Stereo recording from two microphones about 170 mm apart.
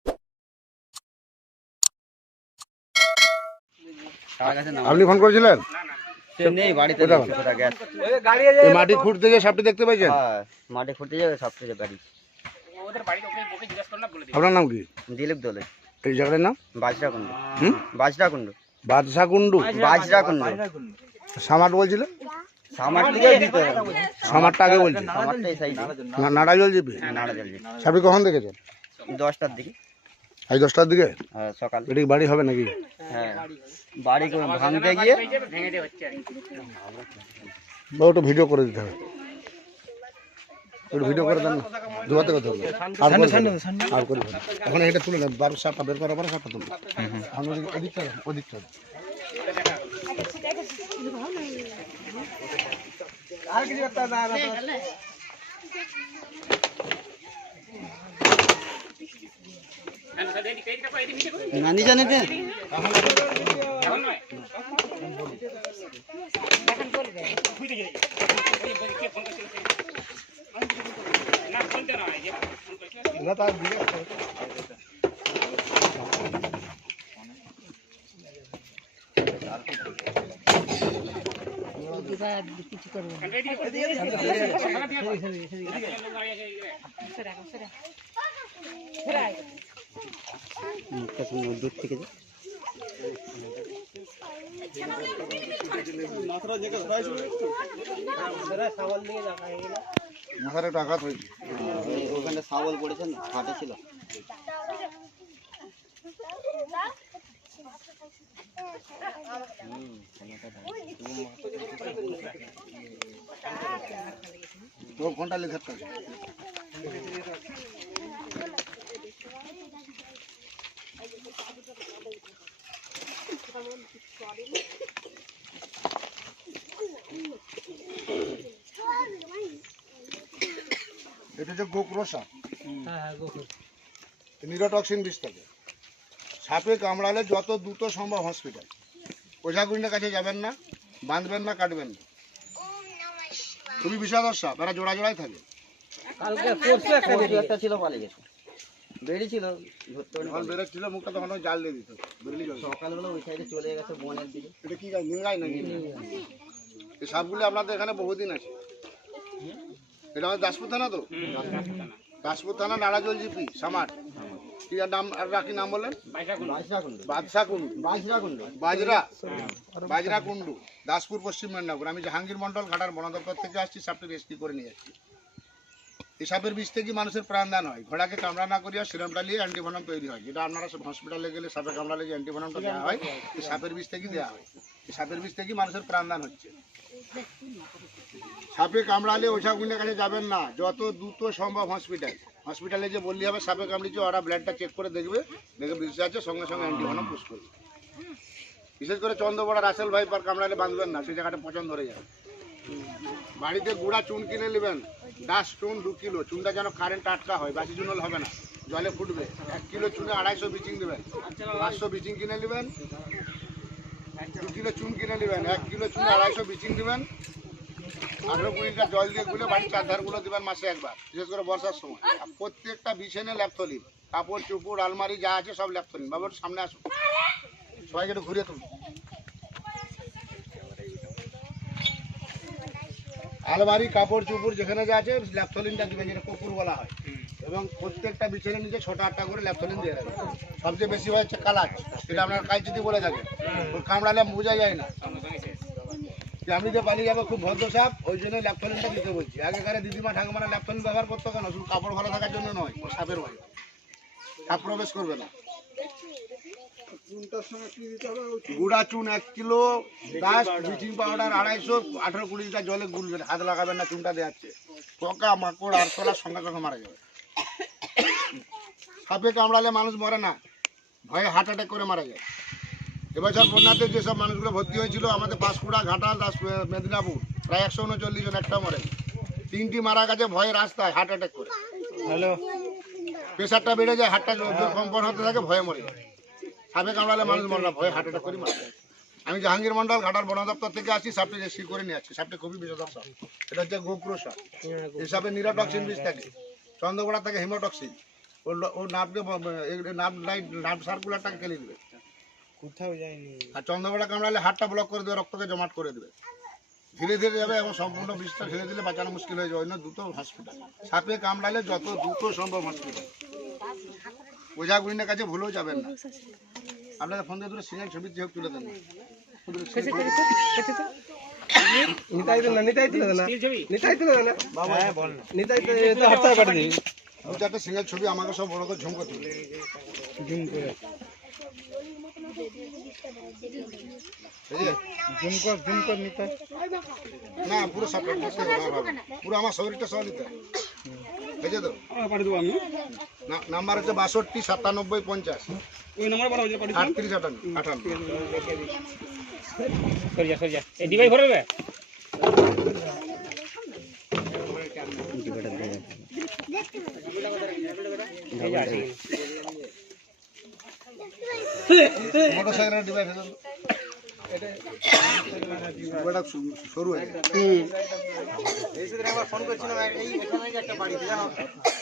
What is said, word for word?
আপনি ফোন করেছিলেন? নেই বাড়িতে, মাটি খুঁড়তে গিয়ে সাপটি দেখতে পাইছেন? মাটি খুঁড়তে যাবে সাপটি বাড়ি। আপনার নাম কি? দিলীপ দোলে। এই জায়গাটার নাম বাজরা কুণ্ড। হুম, বাজরা কুণ্ড। বাজরা কুণ্ড, বাজরা কুণ্ড। সামাট বলছিল? সামাট থেকে ভিতরে, সামাটটা আগে বলছি। সামাটটা এই সাইডে নাড়া জল জিপে। নাড়া জল জিপে। সাপটি কখন দেখেছেন? দশটার দিকে। আজ দশটার দিকে সকাল। এটা বাড়ি হবে নাকি? হ্যাঁ, বাড়ি ভাঙতে গিয়ে ওটা ভিডিও করে দিতে হবে। ভিডিও করে দেন না, দুয়াতে কথা হবে। আর করে এখন এটা তুলে নেন, বারো সাপটা বের করার পরে সাপটা তুলবে। ওদিকটা ওদিকটা আর কিছু করতে না না নানি জানেতে এখন নয় এখন বলবে বুঝতে গেলে কে ফোন করতে না বলতে না এই না তার দিয়ে দিবা কিছু করব দূর থেকে মাথার একটা আঘাত হয়েছে, ওখানে শাবল পড়েছে না, ফাটে ছিল। दो घंटा ले सकता है এটা যে গোকরো সাপ। হ্যাঁ হ্যাঁ গোকরো নিউরোটক্সিন বিষ থাকে। সাপে কামড়ালে যত দ্রুত সম্ভব হসপিটাল। ওঝাগুড়ির কাছে যাবেন না, বাঁধবেন না, কাটবেন না। খুবই বিষাদর সাপ, এরা জোড়া জোড়াই থাকে। কালকে পরশু একটা ভিডিও একটা ছিল, পালিয়ে গেছে। বেরি ছিল, ধরতে যখন বেরোচ্ছিল মুখটা তখন জাল দিয়ে দিত। বেরিয়ে গেল সকালবেলা, ওই সাইডে চলে গেছে বনের দিকে। এটা কি গাছ? নীল গাছ নাকি? এই সাপগুলি আপনাদের এখানে বহুদিন আছে। এটা আমাদের দাসপুর থানা তো? দাসপুর থানা, নাড়াজল জিপি, সামাট। কি নাম আর কি নাম বললেন? বাদশা কুণ্ড, বাজরা কুণ্ড, বাজরা বাজরা কুণ্ড, দাসপুর, পশ্চিম মেদিনীপুর। আমি জাহাঙ্গীর মন্ডল, ঘাটার বন দপ্তর থেকে আসছি। সাপটি রেস্কিউ করে নিয়ে যাচ্ছি। এই সাপের বিষ থেকে মানুষের প্রাণদান হয়। ঘোড়াকে কামড়া না করিয়া সিরামটা নিয়ে অ্যান্টিভেনম তৈরি হয়, যেটা আপনারা হসপিটালে গেলে সাপে কামড়ালে যে অ্যান্টিভেনমটা দেওয়া হয়, এই সাপের বিষ থেকে দেওয়া হয়। এই সাপের বিষ থেকে মানুষের প্রাণদান হচ্ছে। সাপে কামড়ালে ওঝাগুনের কাছে যাবেন না, যত দ্রুত সম্ভব হসপিটাল। হসপিটালে যে বললি হবে সাপে কামড়িয়েছে, ওরা ব্লাডটা চেক করে দেখবে, দেখে বিষ আছে, সঙ্গে সঙ্গে অ্যান্টিভেনম পুশ করবে। বিশেষ করে চন্দ্রবড়া রাসেল ভাইপার কামড়ালে বাঁধবেন না, সেই জায়গাটা পচন ধরে যায়। বাড়িতে গুঁড়া চুন কিনে নেবেন, ডাস্ট চুন দু কিলো, চুনটা যেন কারেন্ট আটকা হয়, বাসি চুন হলে হবে না, জলে ফুটবে। এক কিলো চুনে আড়াইশো বিচিং দেবেন, পাঁচশো বিচিং কিনে নেবেন। দু কিলো চুন কিনে নেবেন, এক কিলো চুনে আড়াইশো বিচিং দেবেন। আঠেরো কুড়ি লিটার জল দিয়ে গুলে বাড়ির চারধারগুলো দেবেন মাসে একবার, বিশেষ করে বর্ষার সময়। আর প্রত্যেকটা বিছানে ল্যাপথলিন, কাপড় চুপড় আলমারি যা আছে সব ল্যাপথলিন। বাবুর সামনে আসুন, সবাইকে একটু ঘুরিয়ে তুলুন। আলমারি কাপড় চুপড় যেখানে যা আছে ল্যাপথলিনটা দেবেন, যেটা কপুর বলা হয়। এবং প্রত্যেকটা বিছানের নিচে ছোট আটটা করে ল্যাপথলিন দিয়ে দেবেন। সবচেয়ে বেশি হয় হচ্ছে কালাচ, সেটা আপনার কাজ যদি বলে থাকে, কামড়ালে বোঝা যায় না, চামড়িতে পালিয়ে যাবে, খুব ভদ্র সাপ, ওই জন্য ল্যাপথলিনটা দিতে বলছি। আগেকারে দিদিমা ঠাকুমারা ল্যাপথলিন ব্যবহার করতো কেন? শুধু কাপড় ভালো থাকার জন্য নয়, ও সাপের ভয়, সাপ প্রবেশ করবে না। গুঁড়া চুন এক কিলো, ডাস্ট ব্লিচিং পাউডার আড়াইশো, আঠেরো কুড়ি লিটার জলে গুলবেন, হাত লাগাবেন না, চুনটা দেওয়াচ্ছে। পোকা মাকড় আরশোলার সঙ্গে সঙ্গে মারা যাবে। সাপে কামড়ালে মানুষ মরে না, ভয়ে হার্ট অ্যাটাক করে মারা যায়। এবছর বন্যাতে যেসব মানুষগুলো ভর্তি হয়েছিল আমাদের পাঁশকুড়া, ঘাটাল, মেদিনীপুর, প্রায় একশো উনচল্লিশ জন, একটা মরে, তিনটি মারা গেছে ভয়ে রাস্তায় হার্ট অ্যাটাক করে। হ্যালো, প্রেশারটা বেড়ে যায়, হার্টটা কম্পন হতে থাকে, ভয়ে মরে যায়। সাপে কামড়ালে মানুষ মরে না, ভয়ে হার্ট অ্যাটাক করে মারা যায়। আমি জাহাঙ্গীর মন্ডল, ঘাটাল বন দপ্তর থেকে আসছি। সাপটি রেস্কিউ করে নিয়ে আসছি। সাপটি খুবই বিষধর সাপ, এটা হচ্ছে গোপ্রো সাপ। এই সাপে নিউরোটক্সিন বিষ থাকে, চন্দ্রকোড়া থাকে হিমোটক্সিন। ওর ওর নাভকে নাভ লাইট নাভ সার্কুলারটাকে খেলে দেবে, কোথাও যায়নি। আর চন্দ্রকোড়া কামড়ালে হাতটা ব্লক করে দেবে, রক্তকে জমাট করে দেবে, ধীরে ধীরে যাবে এবং সম্পূর্ণ বিষটা ঢেলে দিলে বাঁচানো মুশকিল হয়ে যায়। অন্য দ্রুত হসপিটাল। সাপে কামড়ালে যত দ্রুত সম্ভব হসপিটাল। ওঝা গুইনের কাছে ভুলেও যাবেন না। আপনারা ফোন দিয়ে দূরে সিঙ্গেল ছবি চেয়ে তুলে দেন, নিতাই তুলে নিতাই তুলে না নিতাই তুলে না বাবা, হ্যাঁ বল না, নিতাই তো এটা হাতটা কাট দিই। দু চারটা সিঙ্গেল ছবি আমাকে সব বড় করে ঝুম করে তুলে, ঝুম করে ঝুম কর ঝুম কর নিতাই না, পুরো সাপোর্ট করতে হবে, পুরো আমার শরীরটা সহ দিতে বুঝে তো পাঠিয়ে দেবো আমি। নাম্বার হচ্ছে বাষট্টি সাতানব্বই পঞ্চাশ, ওই নাম্বার পাঠাবো, আটত্রিশ আটান্ন আটান্ন। সরিয়া সরিয়া এই ডিভাইস ভরে দেবে। মোটরসাইকেলের ডিভাইস সরু হয়ে ফোন করছিলাম, এই এখানে একটা বাড়িতে জানো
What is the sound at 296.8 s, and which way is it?
A man's voice, 15° left (ahead or behind).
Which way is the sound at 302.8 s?
60° right (ahead or behind).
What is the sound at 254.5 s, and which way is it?
Speech, 15° right (ahead or behind).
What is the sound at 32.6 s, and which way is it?
Speech, 70° left (ahead or behind).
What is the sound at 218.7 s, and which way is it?
A man's voice, 10° left (ahead or behind).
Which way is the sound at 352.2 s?
25° right (ahead or behind).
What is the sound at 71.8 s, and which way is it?
Chopping, 40° left (ahead or behind).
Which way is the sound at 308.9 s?
10° left (ahead or behind).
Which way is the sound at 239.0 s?
55° left (ahead or behind).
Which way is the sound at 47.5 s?
Centre (ahead or behind).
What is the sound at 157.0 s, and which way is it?
Speech, 5° left (ahead or behind).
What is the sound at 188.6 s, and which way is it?
A man's voice, 10° left (ahead or behind).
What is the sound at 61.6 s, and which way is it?
Speech, 65° right (ahead or behind).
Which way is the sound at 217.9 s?
15° left (ahead or behind).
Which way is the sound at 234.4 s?
55° left (ahead or behind).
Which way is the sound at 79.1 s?
60° right (ahead or behind).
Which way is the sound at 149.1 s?
60° left (ahead or behind).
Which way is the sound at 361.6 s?
65° right (ahead or behind).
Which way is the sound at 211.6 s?
10° left (ahead or behind).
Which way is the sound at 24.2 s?
15° left (ahead or behind).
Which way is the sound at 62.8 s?
15° left (ahead or behind).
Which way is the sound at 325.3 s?
70° left (ahead or behind).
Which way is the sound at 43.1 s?
60° left (ahead or behind).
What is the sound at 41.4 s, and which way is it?
A man's voice, 10° left (ahead or behind).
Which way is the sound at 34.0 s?
60° left (ahead or behind).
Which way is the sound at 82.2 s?
55° right (ahead or behind).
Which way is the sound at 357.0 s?
55° right (ahead or behind).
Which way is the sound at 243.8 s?
20° right (ahead or behind).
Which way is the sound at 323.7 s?
60° left (ahead or behind).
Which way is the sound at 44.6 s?
80° right.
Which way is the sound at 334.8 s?
50° left (ahead or behind).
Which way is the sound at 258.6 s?
10° left (ahead or behind).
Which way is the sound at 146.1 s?
70° right (ahead or behind).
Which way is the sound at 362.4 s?
30° left (ahead or behind).